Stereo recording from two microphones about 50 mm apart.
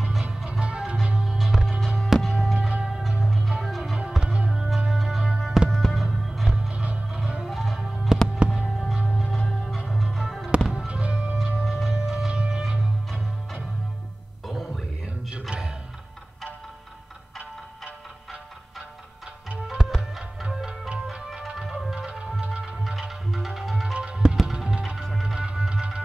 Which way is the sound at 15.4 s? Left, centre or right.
Centre.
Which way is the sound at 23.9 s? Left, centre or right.
Centre.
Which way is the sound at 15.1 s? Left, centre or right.
Right.